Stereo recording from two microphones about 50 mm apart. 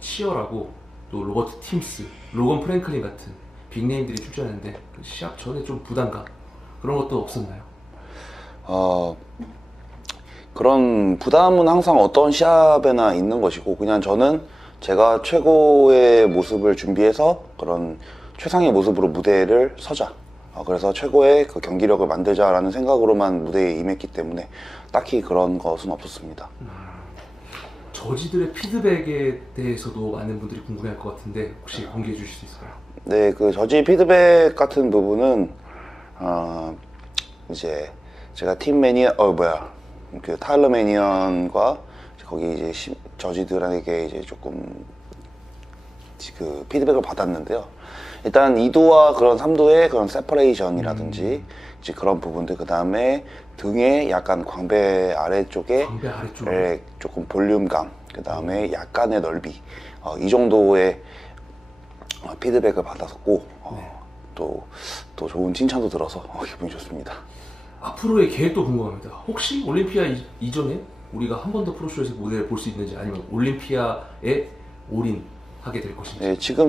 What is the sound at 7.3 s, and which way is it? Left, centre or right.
Speech, centre.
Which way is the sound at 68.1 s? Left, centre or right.
Centre.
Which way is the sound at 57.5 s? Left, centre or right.
Centre.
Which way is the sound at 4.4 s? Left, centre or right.
Centre.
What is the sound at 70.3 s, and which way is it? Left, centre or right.
Speech, left.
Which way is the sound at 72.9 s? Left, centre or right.
Centre.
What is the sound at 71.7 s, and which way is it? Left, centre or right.
Speech, left.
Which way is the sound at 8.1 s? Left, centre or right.
Centre.